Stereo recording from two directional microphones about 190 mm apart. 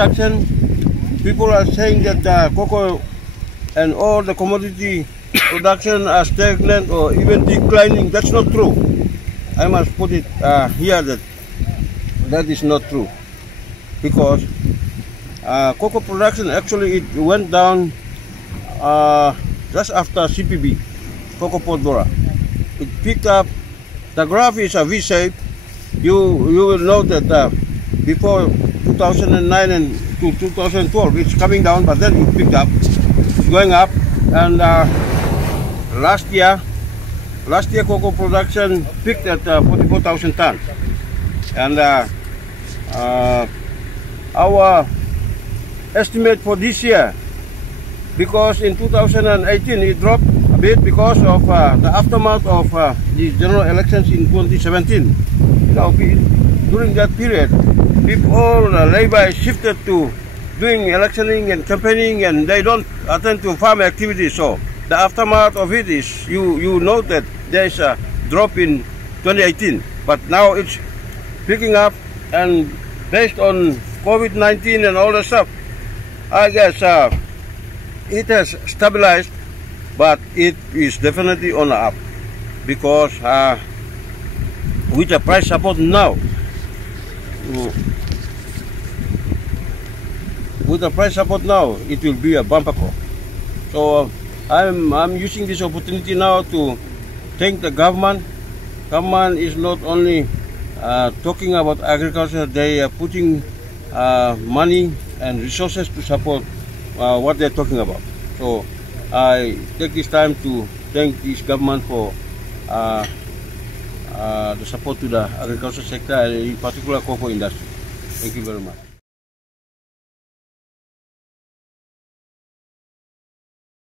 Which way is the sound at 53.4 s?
5° right (ahead or behind).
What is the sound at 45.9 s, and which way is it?
Speech, 10° right (ahead or behind).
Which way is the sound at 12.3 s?
5° right (ahead or behind).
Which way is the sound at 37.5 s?
Centre (ahead or behind).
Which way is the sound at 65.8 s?
15° right (ahead or behind).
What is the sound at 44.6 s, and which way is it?
Speech, 10° right (ahead or behind).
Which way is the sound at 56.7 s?
5° right (ahead or behind).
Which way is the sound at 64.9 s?
Centre (ahead or behind).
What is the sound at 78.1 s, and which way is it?
Speech, 20° right (ahead or behind).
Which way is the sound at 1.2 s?
Centre (ahead or behind).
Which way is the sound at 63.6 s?
5° right (ahead or behind).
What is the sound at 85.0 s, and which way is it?
Speech, 10° right (ahead or behind).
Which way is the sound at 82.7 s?
15° right (ahead or behind).